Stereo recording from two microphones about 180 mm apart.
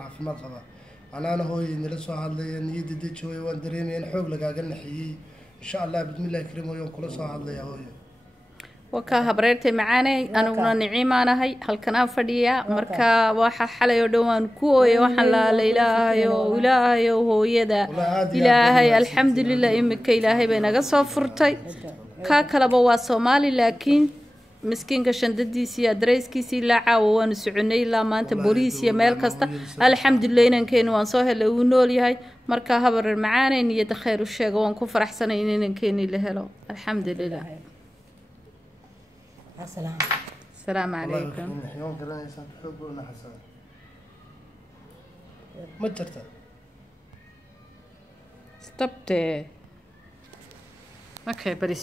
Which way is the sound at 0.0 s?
5° left (ahead or behind).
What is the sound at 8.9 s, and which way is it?
A woman's voice, centre (ahead or behind).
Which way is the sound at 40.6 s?
5° right (ahead or behind).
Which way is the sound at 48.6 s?
5° left (ahead or behind).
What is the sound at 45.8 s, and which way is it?
A woman's voice, 5° left (ahead or behind).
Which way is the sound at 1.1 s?
5° left (ahead or behind).